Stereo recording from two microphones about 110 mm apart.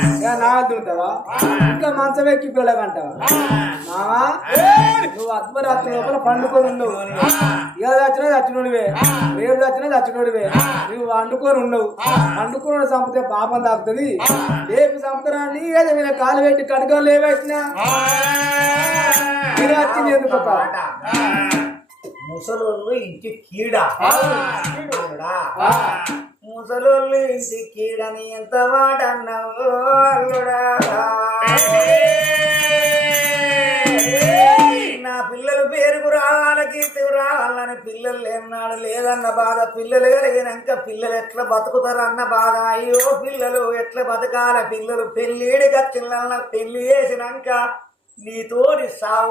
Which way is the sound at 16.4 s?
Centre (ahead or behind).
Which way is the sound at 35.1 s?
20° left (ahead or behind).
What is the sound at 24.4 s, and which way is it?
Speech, centre (ahead or behind).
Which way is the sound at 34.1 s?
10° left (ahead or behind).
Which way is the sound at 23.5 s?
20° left (ahead or behind).